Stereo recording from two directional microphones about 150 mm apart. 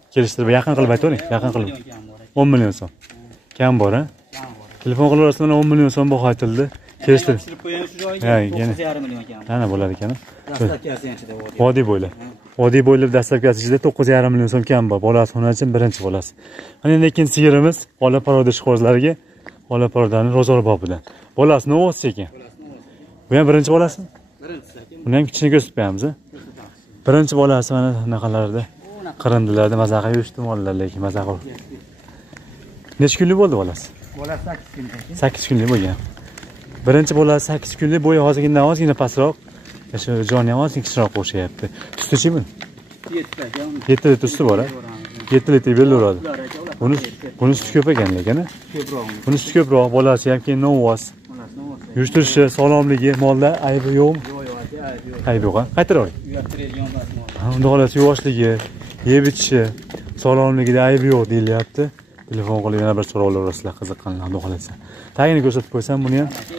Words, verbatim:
Kelishtirib yaqin qilib aytavering, yaqin qilib. o'n million so'm. Kam bor, ha? Telefon qilaverasizlar, o'n million so'm baho aytildi. Kelishtirib. Ha, yana to'qqiz yarim million ekan. Ana bo'lar ekan. Dastlabkasi ichida vodiy. Vodiy bo'ylab. Vodiy bo'ylab dastlabkasi ichida to'qqiz yarim million so'm kam bor. Bolasi xonachim birinchi bolasi. Mana endi ikkinchi sigirimiz ola paroda ishqibozlariga ola parodani rozor bobidan. Bolasini o'g'isi ekan. Bu ham birinchi bolasi? Birinchisi ekan. Buni ham kichkina ko'rsatib qo'yamiz, ha? Birinchi bolasi mana bunaqalarda qirindilarda maza qilib yurishdi mollar, lekin maza qilib. Necha kunlik bo'ldi bolasi? Bolasi sakkiz kunlik. sakkiz kunlik bo'lgan. Birinchi bolasi sakkiz kunlik, bo'yi hozirgidan ozgina pastroq. Shu joni ham ozgina kichikroq o'xshayapti. Tustichi buni? yetti litr tusti bor, ha? yetti litr beraveradi. Buni buni suti ko'p ekan lekin, ha? Ko'proq. Buni suti ko'proq, bolasi ham keyin novvoz. Yurtirishi, sog'lomligi, molda aybi yo'qmi? Yo'q, yo'q, aybi yo'q. Aybi yo'q, ha? Qaytaravering. Uyattiradigan emas mol. Ha, unda xolasi yuvoshligi, yeb ichishi, sog'lomligida aybi yo'q deyilyapti. Telefon qilib yana bir so'rovlar orasida qiziqqanlar, xudo xolasa. Tagini ko'rsatib qo'ysam buni ham.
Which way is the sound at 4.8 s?
10° right (ahead or behind).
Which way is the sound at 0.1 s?
5° right (ahead or behind).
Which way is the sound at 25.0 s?
10° right (ahead or behind).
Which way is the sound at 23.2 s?
10° right (ahead or behind).